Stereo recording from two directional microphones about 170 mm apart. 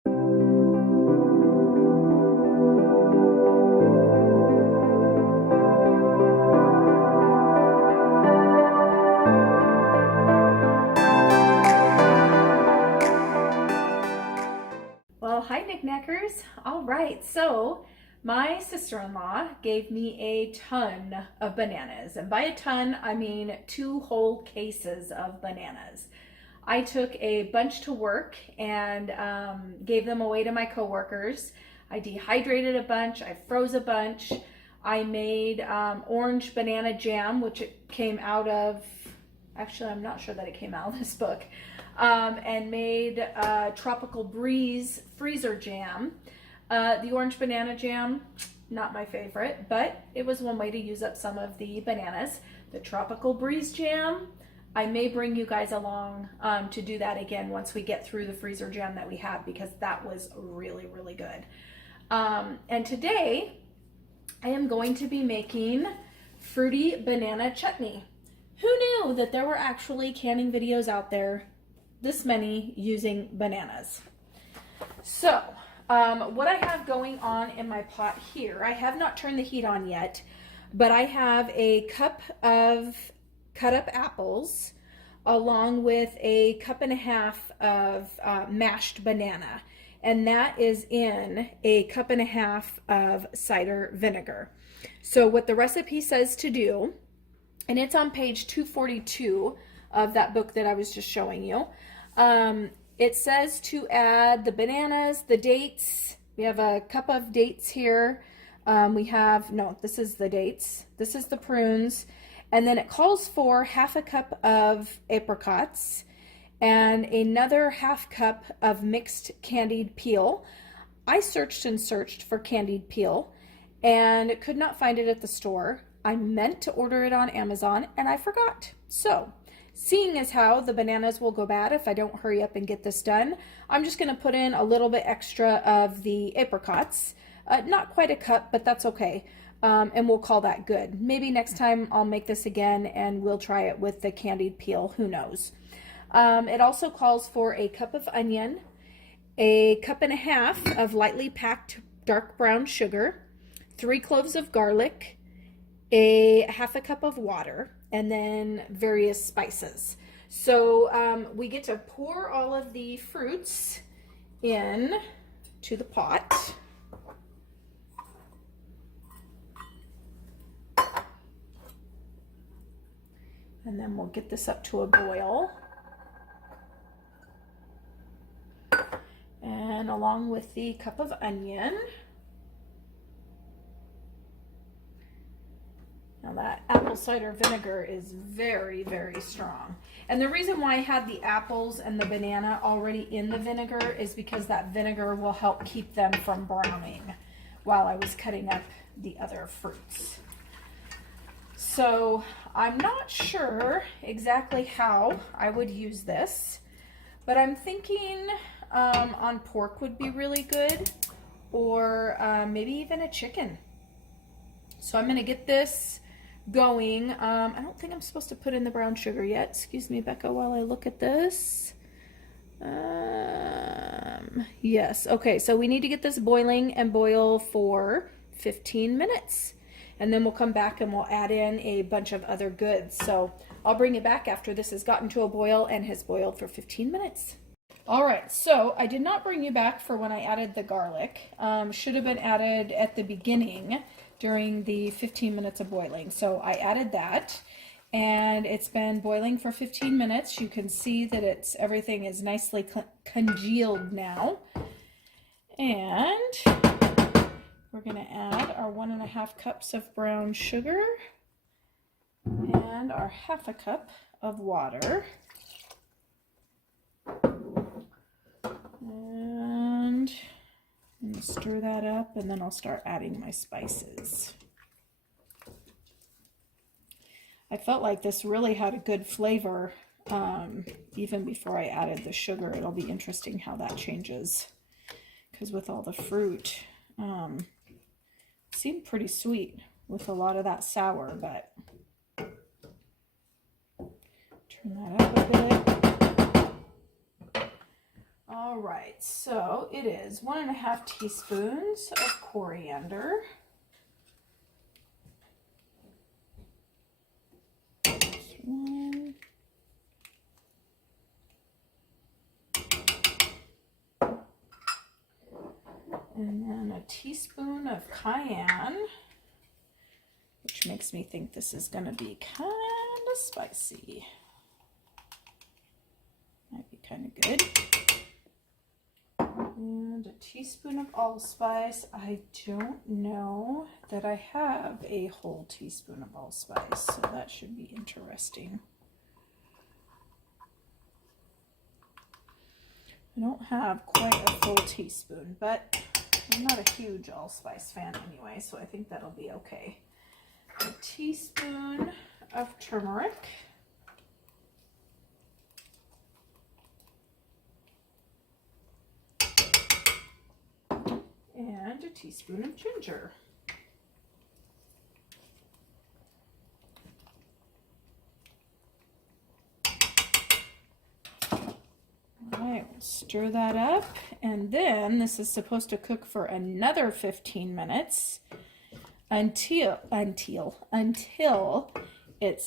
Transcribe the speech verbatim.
Well, hi knickknackers. All right, so my sister-in-law gave me a ton of bananas, and by a ton I mean two whole cases of bananas. I took a bunch to work and um, gave them away to my coworkers. I dehydrated a bunch, I froze a bunch, I made um, orange banana jam, which it came out of, actually I'm not sure that it came out of this book, um, and made uh, tropical breeze freezer jam. Uh, the orange banana jam, not my favorite, but it was one way to use up some of the bananas. The tropical breeze jam, I may bring you guys along um, to do that again once we get through the freezer jam that we have, because that was really, really good. Um, and today I am going to be making fruity banana chutney. Who knew that there were actually canning videos out there, this many, using bananas? So, Um, what I have going on in my pot here, I have not turned the heat on yet, but I have a cup of cut up apples along with a cup and a half of uh, mashed banana, and that is in a cup and a half of cider vinegar. So what the recipe says to do, and it's on page two forty-two of that book that I was just showing you, um, it says to add the bananas, the dates. We have a cup of dates here. Um, we have, no, this is the dates. This is the prunes. And then it calls for half a cup of apricots and another half cup of mixed candied peel. I searched and searched for candied peel and could not find it at the store. I meant to order it on Amazon and I forgot. So, seeing as how the bananas will go bad if I don't hurry up and get this done, I'm just going to put in a little bit extra of the apricots. Uh, not quite a cup, but that's okay. Um, and we'll call that good. Maybe next time I'll make this again and we'll try it with the candied peel. Who knows? Um, it also calls for a cup of onion, a cup and a half of lightly packed dark brown sugar, three cloves of garlic, a half a cup of water, and then various spices. So um, we get to pour all of the fruits in to the pot. And then we'll get this up to a boil. And along with the cup of onion. Now that apple cider vinegar is very, very strong. And the reason why I had the apples and the banana already in the vinegar is because that vinegar will help keep them from browning while I was cutting up the other fruits. So I'm not sure exactly how I would use this. But I'm thinking um, on pork would be really good, or uh, maybe even a chicken. So I'm gonna get this going. Um, I don't think I'm supposed to put in the brown sugar yet. Excuse me, Becca, while I look at this. Um, yes, okay, so we need to get this boiling and boil for fifteen minutes. And then we'll come back and we'll add in a bunch of other goods. So I'll bring it back after this has gotten to a boil and has boiled for fifteen minutes. All right, so I did not bring you back for when I added the garlic. Um, should have been added at the beginning during the fifteen minutes of boiling. So I added that, and it's been boiling for fifteen minutes. You can see that it's everything is nicely congealed now. And we're gonna add our one and a half cups of brown sugar and our half a cup of water. And I'm gonna stir that up, and then I'll start adding my spices. I felt like this really had a good flavor um, even before I added the sugar. It'll be interesting how that changes, because with all the fruit, um, it seemed pretty sweet with a lot of that sour, but turn that up a bit. All right, so it is one and a half teaspoons of coriander. One. And then a teaspoon of cayenne, which makes me think this is going to be kind of spicy. Might be kind of good. And a teaspoon of allspice. I don't know that I have a whole teaspoon of allspice, so that should be interesting. I don't have quite a full teaspoon, but I'm not a huge allspice fan anyway, so I think that'll be okay. A teaspoon of turmeric. And a teaspoon of ginger. All right, we'll stir that up, and then this is supposed to cook for another fifteen minutes until until until it's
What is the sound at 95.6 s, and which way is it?
A woman's voice, 70° left (ahead or behind).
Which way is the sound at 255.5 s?
40° right (ahead or behind).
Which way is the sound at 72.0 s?
35° left (ahead or behind).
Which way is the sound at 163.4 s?
60° left (ahead or behind).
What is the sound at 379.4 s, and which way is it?
A woman's voice, 35° right (ahead or behind).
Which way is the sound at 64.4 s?
10° left (ahead or behind).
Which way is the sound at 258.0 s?
40° right (ahead or behind).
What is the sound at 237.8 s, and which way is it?
A woman's voice, 35° right (ahead or behind).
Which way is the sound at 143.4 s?
60° left (ahead or behind).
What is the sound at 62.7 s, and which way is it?
A woman's voice, 10° left (ahead or behind).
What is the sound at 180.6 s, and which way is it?
A woman's voice, 50° left (ahead or behind).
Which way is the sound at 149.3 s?
55° left (ahead or behind).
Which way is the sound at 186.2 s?
50° left (ahead or behind).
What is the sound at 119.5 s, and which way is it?
A woman's voice, 65° left (ahead or behind).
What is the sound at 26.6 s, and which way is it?
Speech, 10° left (ahead or behind).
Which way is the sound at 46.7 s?
10° left (ahead or behind).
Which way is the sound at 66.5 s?
15° left (ahead or behind).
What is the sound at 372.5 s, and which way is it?
A woman's voice, 40° right (ahead or behind).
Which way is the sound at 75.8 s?
15° left (ahead or behind).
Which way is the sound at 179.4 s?
35° left (ahead or behind).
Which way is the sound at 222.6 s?
60° left (ahead or behind).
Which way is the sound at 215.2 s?
60° left (ahead or behind).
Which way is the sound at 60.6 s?
10° left (ahead or behind).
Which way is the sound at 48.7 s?
5° left (ahead or behind).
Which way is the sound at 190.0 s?
55° left (ahead or behind).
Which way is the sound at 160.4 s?
55° left (ahead or behind).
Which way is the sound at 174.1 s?
55° left (ahead or behind).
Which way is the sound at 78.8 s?
55° left (ahead or behind).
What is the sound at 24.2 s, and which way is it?
Speech, 10° left (ahead or behind).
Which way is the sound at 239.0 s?
35° right (ahead or behind).